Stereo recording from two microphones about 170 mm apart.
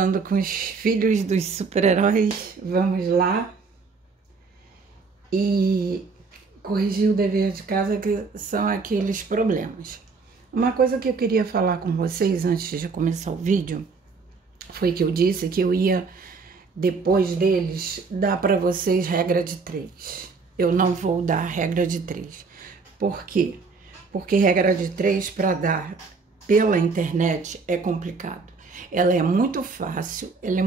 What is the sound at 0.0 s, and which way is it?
Speech, 55° right (ahead or behind).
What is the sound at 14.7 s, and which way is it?
Speech, 60° right (ahead or behind).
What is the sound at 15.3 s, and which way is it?
Speech, 60° right (ahead or behind).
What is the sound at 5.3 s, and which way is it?
Speech, 60° right (ahead or behind).